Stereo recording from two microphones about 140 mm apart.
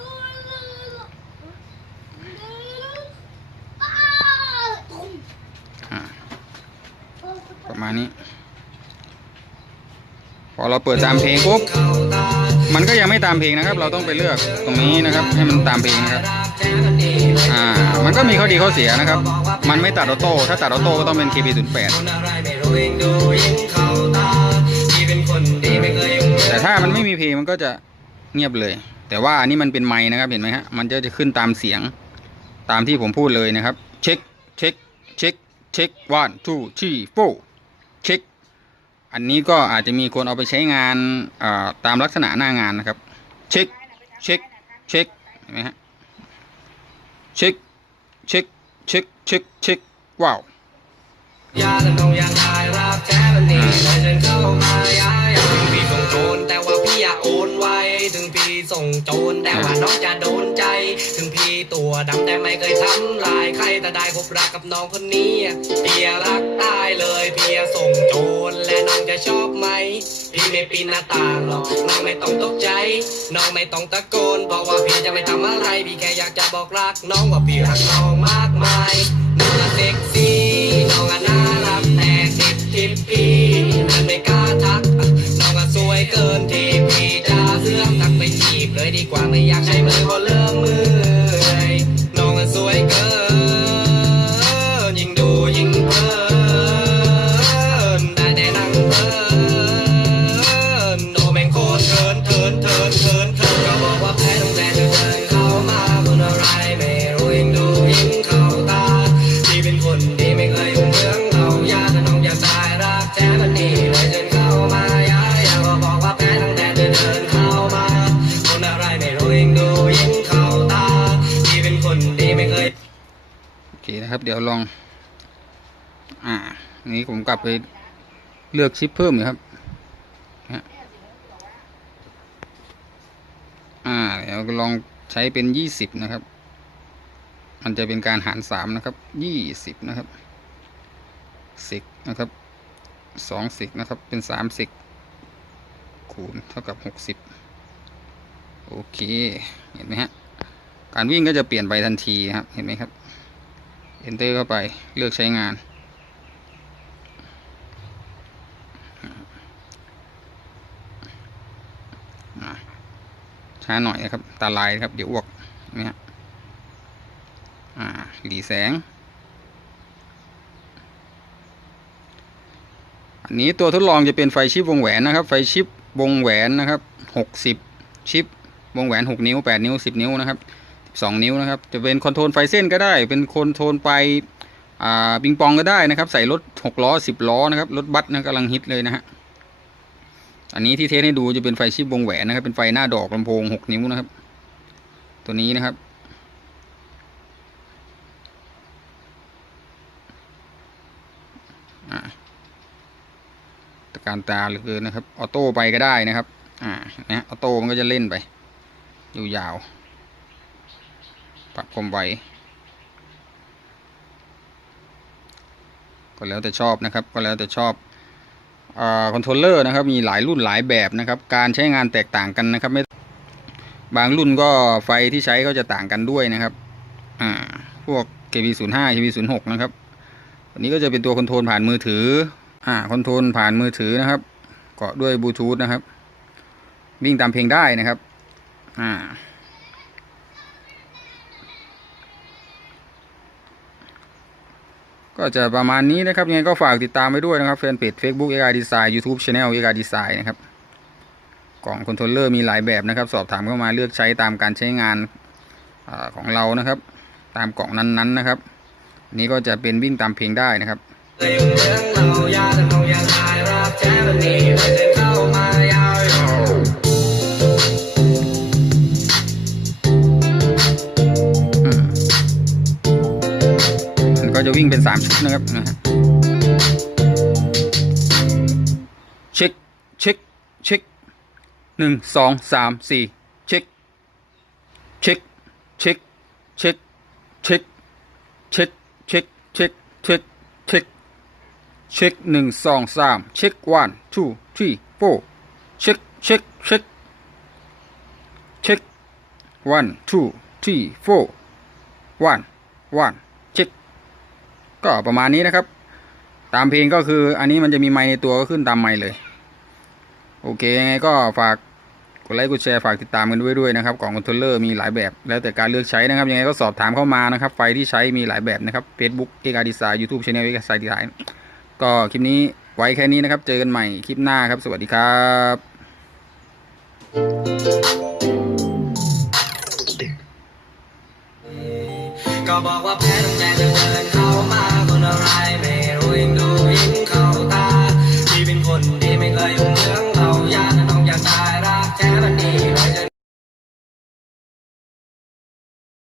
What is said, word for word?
ประมาณนี้พอเราเปิดตามเพลงปุ๊บมันก็ยังไม่ตามเพลงนะครับเราต้องไปเลือกตรงนี้นะครับให้มันตามเพลงนะครับอ่ามันก็มีข้อดีข้อเสียนะครับมันไม่ตัดออโต้ถ้าตัดออโต้ก็ต้องเป็น เค บี ศูนย์แปด แต่ถ้ามันไม่มีเพลงมันก็จะเงียบเลยแต่ว่าอันนี้มันเป็นไมค์นะครับเห็นไหมฮะมันจะจะขึ้นตามเสียงตามที่ผมพูดเลยนะครับเช็คเช็คเช็คเช็ค one two three four เช็คอันนี้ก็อาจจะมีคนเอาไปใช้งานตามลักษณะหน้างานนะครับเช็คเช็คเช็คเห็นไหมฮะเช็คเช็คเช็คเช็คเช็คว้าวแต่ว่าพี่อยากโอนไว้ถึงพี่ส่งโจรแต่ว่าน้องจะโดนใจถึงพี่ตัวดำแต่ไม่เคยทำลายใครแต่ได้พบรักกับน้องคนนี้พี่รักตายเลยพี่ส่งโจรและน้องจะชอบไหมพี่ไม่ปีนหน้าต่างหรอกน้องไม่ต้องตกใจน้องไม่ต้องตะโกนบอกว่าพี่จะไม่ทำอะไรพี่แค่อยากจะบอกรักน้องว่าพี่รักน้องมากมายน้องเซ็กซี่น้องน่ารักแต่สิบทิปพี่นั้นไม่กล้าทักน้องก็สวยเกินที่พี่จะเอื้อมทักไปจีบเลยดีกว่าไม่อยากใช้มือเพราะเริ่มมือน้องก็สวยเกินยิ่งดูยิ่งเพลินได้แต่นั่งเพลินโดแม่งโคตรเถินเถินเถินเถินเถินก็บอกว่าแพ้ต้องแต่เดินเข้ามาคนอะไรไม่รู้ยิ่งดูยิ่งเข้าตาที่เป็นคนดีไม่เคยยุ่งเรื่องเอายาถ้าน้องอยากตายรักแท้มันนี่เลยจนเข้ามายาอยากบอกว่าแพ้ตั้งแต่เดินเดินเข้ามาคนอะไรไม่รู้ยิ่งดูยิ่งเข้าตาที่เป็นคนดีไม่เคยโอเคนะครับเดี๋ยวลองอ่านี้ผมกลับไปเลือกชิปเพิ่มอยู่ครับอ่าเดี๋ยวลองใช้เป็นยี่สิบนะครับมันจะเป็นการหารสามนะครับยี่สิบนะครับสิกนะครับสองสิกนะครับเป็นสามสิกคูณเท่ากับหกสิบโอเคเห็นไหมฮะการวิ่งก็จะเปลี่ยนไปทันทีครับเห็นไหมครับ Enter เข้าไปเลือกใช้งานช้าหน่อยนะครับตาลายครับเดี๋ยวอ้วกนี่ฮะอ่าหลีแสงอันนี้ตัวทดลองจะเป็นไฟชิปวงแหวนนะครับไฟชิปวงแหวนนะครับหกสิบชิปวงแหวนหกนิ้วแปดนิ้วสิบนิ้วนะครับสองนิ้วนะครับจะเป็นคอนโทรลไฟเส้นก็ได้เป็นคอนโทรลไฟอ่าปิงปองก็ได้นะครับใส่รถหกล้อสิบล้อนะครับรถบัสนะกำลังฮิตเลยนะฮะ อันนี้ที่เทสให้ดูจะเป็นไฟชิปวงแหวนนะครับเป็นไฟหน้าดอกลำโพงหกนิ้วนะครับตัวนี้นะครับตะการตาเหลือเกินนะครับออโต้ไปก็ได้นะครับอ่านะออโต้มันก็จะเล่นไปอยู่ยาวปรับความไวก็แล้วแต่ชอบนะครับก็แล้วแต่ชอบอ่าคอนโทรลเลอร์นะครับมีหลายรุ่นหลายแบบนะครับการใช้งานแตกต่างกันนะครับไม่บางรุ่นก็ไฟที่ใช้ก็จะต่างกันด้วยนะครับอ่าพวก เค พี ศูนย์ ห้า เค พี ศูนย์ หก นะครับอันนี้ก็จะเป็นตัวคอนโทรลผ่านมือถืออ่าคอนโทรลผ่านมือถือนะครับเกาะด้วยบลูทูธนะครับวิ่งตามเพลงได้นะครับอ่าก็จะประมาณนี้นะครับยังไงก็ฝากติดตามไว้ด้วยนะครับแฟนเพจ Facebook เอ อาร์ Design YouTube Channel เอ อาร์ Design นะครับกล่องคอนโทรลเลอร์มีหลายแบบนะครับสอบถามเข้ามาเลือกใช้ตามการใช้งานอของเรานะครับตามกล่องนั้นๆนะครับนี้ก็จะเป็นวิ่งตามเพลงได้นะครับก็จะวิ่งเป็นสามชุดนะครับนะฮะเช็คเช็คเช็คหนึ่งสองสามสี่เช็คเช็คเช็คเช็คเช็คเช็คเช็คเช็คเช็คเช็คเช็คหนึ่งสองสามเช็ค one two three four เช็คเช็คเช็คเช็ค one two three four one oneก็ประมาณนี้นะครับตามเพลงก็คืออันนี้มันจะมีไมค์ในตัวก็ขึ้นตามไมค์เลยโอเคยังไงก็ฝากกดไลค์กดแชร์ฝากติดตามกันด้วยด้วยนะครับกล่องคอนโทรลเลอร์มีหลายแบบแล้วแต่การเลือกใช้นะครับยังไงก็สอบถามเข้ามานะครับไฟที่ใช้มีหลายแบบนะครับ Facebook เอ อาร์ Design YouTube Channel เอ อาร์ Design ก็คลิปนี้ไว้แค่นี้นะครับเจอกันใหม่คลิปหน้าครับสวัสดีครับก็บอกว่าแพ้ต้องแพ้จะเดินเข้ามาคนอะไรไม่รู้ยิ่งดูยิ่งเข้าตาที่เป็นคนที่ไม่เคยยุ่งเรื่องเราอยากน้องอยากตายรักแท้มันดี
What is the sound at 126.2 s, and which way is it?
Speech, 15° right (ahead or behind).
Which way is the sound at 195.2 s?
15° right (ahead or behind).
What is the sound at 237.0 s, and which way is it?
Speech, 15° right (ahead or behind).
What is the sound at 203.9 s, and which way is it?
Speech, 15° right (ahead or behind).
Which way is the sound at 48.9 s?
15° right (ahead or behind).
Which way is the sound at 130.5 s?
15° right (ahead or behind).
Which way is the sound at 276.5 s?
Centre (ahead or behind).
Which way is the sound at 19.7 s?
15° right (ahead or behind).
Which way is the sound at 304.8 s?
15° right (ahead or behind).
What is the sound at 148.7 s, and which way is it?
Speech, 15° right (ahead or behind).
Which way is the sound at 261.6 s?
35° right (ahead or behind).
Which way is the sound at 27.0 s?
20° right (ahead or behind).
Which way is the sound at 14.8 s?
15° right (ahead or behind).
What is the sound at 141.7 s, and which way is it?
Speech, 15° right (ahead or behind).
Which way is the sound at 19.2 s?
Centre (ahead or behind).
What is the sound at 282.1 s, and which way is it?
Speech, 15° right (ahead or behind).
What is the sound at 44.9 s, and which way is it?
A man's voice, 15° right (ahead or behind).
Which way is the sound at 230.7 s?
15° right (ahead or behind).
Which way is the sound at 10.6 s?
20° right (ahead or behind).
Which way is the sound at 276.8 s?
Centre (ahead or behind).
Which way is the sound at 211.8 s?
15° right (ahead or behind).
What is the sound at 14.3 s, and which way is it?
Music, centre (ahead or behind).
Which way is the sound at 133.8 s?
10° right (ahead or behind).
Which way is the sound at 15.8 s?
5° right (ahead or behind).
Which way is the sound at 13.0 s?
15° right (ahead or behind).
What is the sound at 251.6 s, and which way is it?
Speech, 20° right (ahead or behind).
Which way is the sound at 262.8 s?
Centre (ahead or behind).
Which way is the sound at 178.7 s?
15° right (ahead or behind).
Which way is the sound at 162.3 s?
15° right (ahead or behind).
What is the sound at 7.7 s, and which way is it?
Speech, 15° right (ahead or behind).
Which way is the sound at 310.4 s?
15° right (ahead or behind).